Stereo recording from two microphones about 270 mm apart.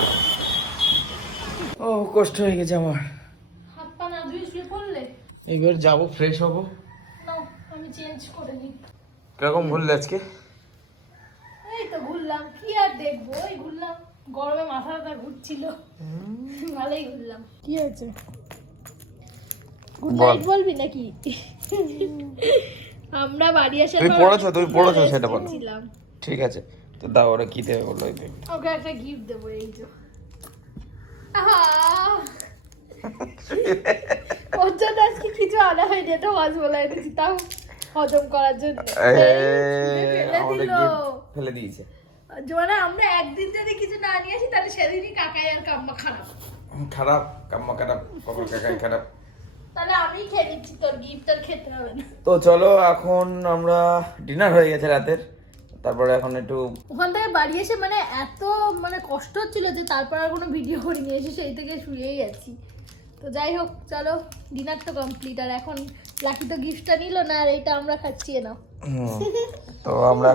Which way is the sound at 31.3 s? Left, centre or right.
Right.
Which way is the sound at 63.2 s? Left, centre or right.
Centre.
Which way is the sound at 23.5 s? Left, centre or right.
Right.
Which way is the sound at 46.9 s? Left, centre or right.
Left.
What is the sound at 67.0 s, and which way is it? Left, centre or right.
A woman's voice, centre.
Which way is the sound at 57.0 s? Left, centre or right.
Centre.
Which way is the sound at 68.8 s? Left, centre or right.
Centre.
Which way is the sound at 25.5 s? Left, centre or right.
Right.